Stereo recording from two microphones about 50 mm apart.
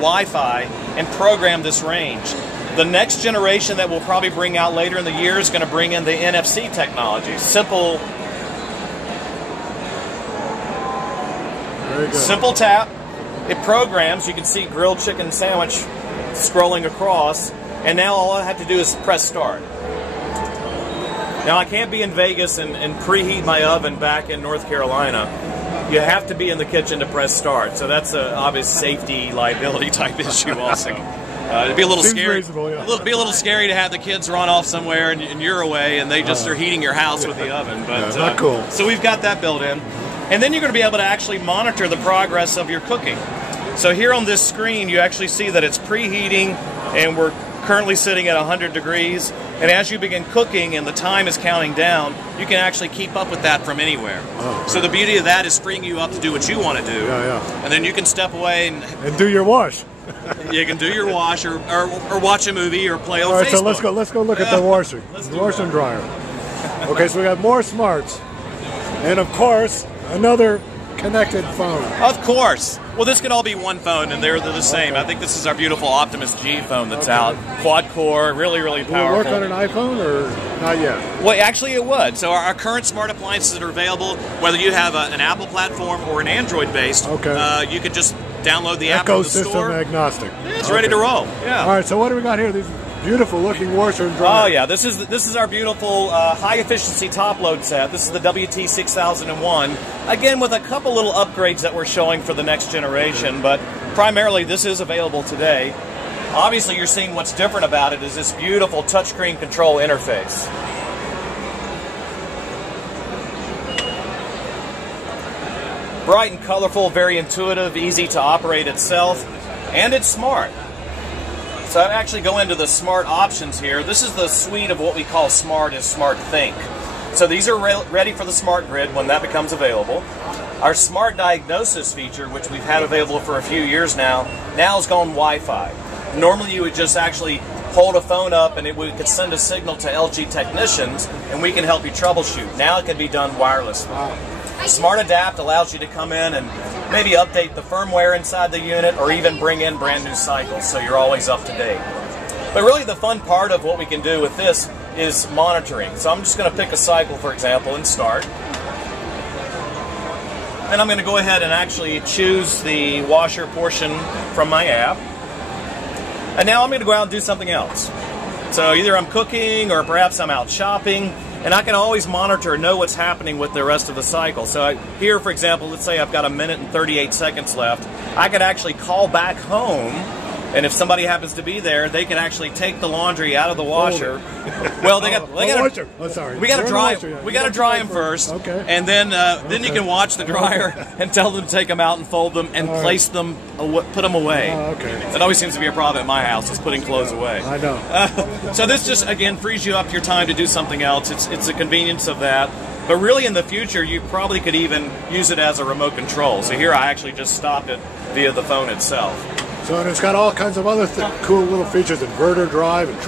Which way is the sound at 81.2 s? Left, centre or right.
Left.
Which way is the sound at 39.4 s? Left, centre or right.
Centre.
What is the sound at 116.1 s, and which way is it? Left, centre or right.
Speech, left.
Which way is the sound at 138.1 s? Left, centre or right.
Left.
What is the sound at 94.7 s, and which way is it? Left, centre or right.
Speech, left.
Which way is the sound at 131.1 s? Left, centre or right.
Left.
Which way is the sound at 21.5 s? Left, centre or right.
Left.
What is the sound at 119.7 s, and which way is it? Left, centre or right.
A man's voice, left.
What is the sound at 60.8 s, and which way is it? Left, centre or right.
Speech, centre.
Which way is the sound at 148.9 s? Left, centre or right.
Left.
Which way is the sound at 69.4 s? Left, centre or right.
Left.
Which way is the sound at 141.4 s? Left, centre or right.
Left.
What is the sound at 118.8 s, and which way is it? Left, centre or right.
Speech, left.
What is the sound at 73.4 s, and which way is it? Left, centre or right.
Speech, centre.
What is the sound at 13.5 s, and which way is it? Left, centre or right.
Speech, left.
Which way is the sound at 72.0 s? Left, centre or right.
Centre.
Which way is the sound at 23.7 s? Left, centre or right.
Left.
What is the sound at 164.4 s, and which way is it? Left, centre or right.
A man's voice, left.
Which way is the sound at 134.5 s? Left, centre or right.
Left.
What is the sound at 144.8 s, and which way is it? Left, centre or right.
Speech, left.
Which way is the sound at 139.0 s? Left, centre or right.
Left.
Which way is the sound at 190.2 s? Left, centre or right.
Left.